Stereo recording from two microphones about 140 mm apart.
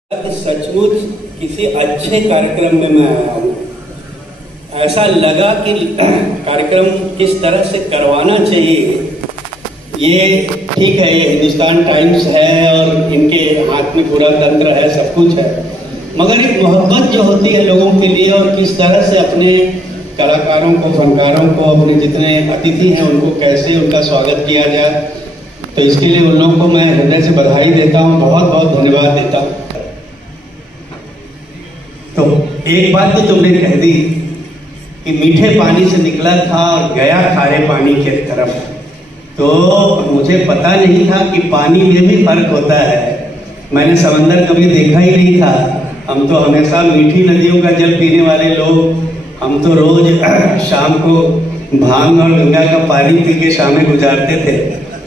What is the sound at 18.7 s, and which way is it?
A man's voice, 35° right (ahead or behind).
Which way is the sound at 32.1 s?
20° right (ahead or behind).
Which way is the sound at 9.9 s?
45° right (ahead or behind).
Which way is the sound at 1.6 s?
50° right (ahead or behind).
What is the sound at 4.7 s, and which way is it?
A man's voice, 45° right (ahead or behind).